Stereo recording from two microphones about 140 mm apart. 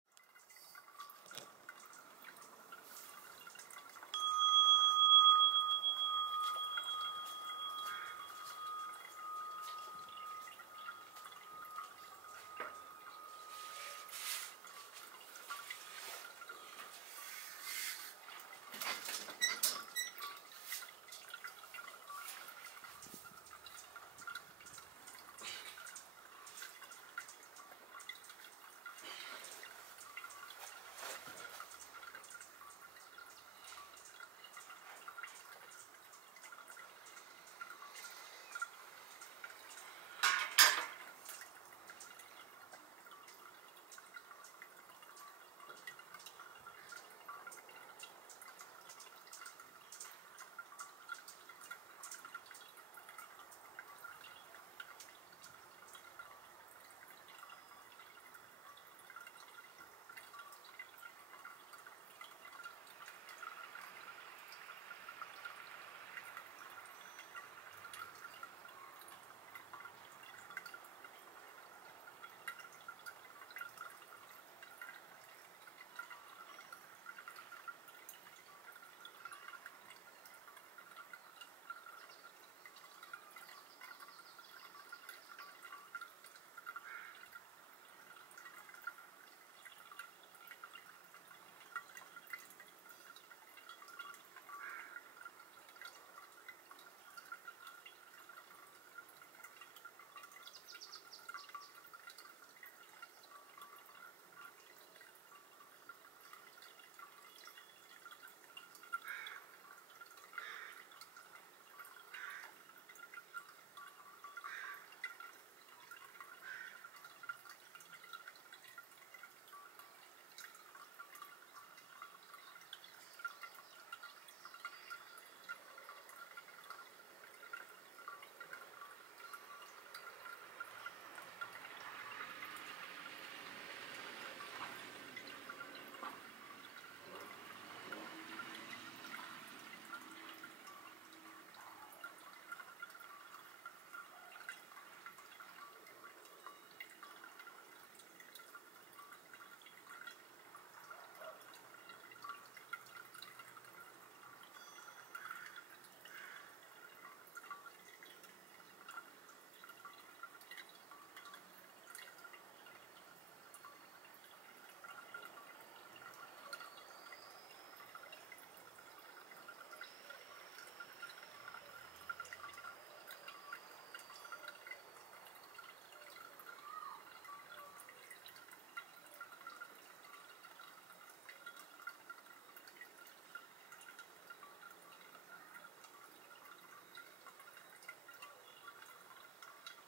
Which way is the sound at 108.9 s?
10° left (ahead or behind).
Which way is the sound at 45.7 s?
10° left (ahead or behind).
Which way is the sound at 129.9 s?
15° left (ahead or behind).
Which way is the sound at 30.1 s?
10° left (ahead or behind).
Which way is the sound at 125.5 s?
10° left (ahead or behind).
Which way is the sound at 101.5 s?
15° left (ahead or behind).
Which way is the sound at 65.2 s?
15° left (ahead or behind).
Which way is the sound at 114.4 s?
15° left (ahead or behind).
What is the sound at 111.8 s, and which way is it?
Drip, 15° left (ahead or behind).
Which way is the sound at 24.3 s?
10° left (ahead or behind).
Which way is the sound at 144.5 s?
10° left (ahead or behind).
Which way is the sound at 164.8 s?
15° left (ahead or behind).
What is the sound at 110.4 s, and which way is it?
Drip, 15° left (ahead or behind).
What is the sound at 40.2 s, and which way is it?
Dishes, 10° left (ahead or behind).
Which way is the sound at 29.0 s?
10° left (ahead or behind).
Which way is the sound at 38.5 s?
10° left (ahead or behind).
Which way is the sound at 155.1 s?
10° left (ahead or behind).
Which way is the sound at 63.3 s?
15° left (ahead or behind).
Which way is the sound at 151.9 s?
15° left (ahead or behind).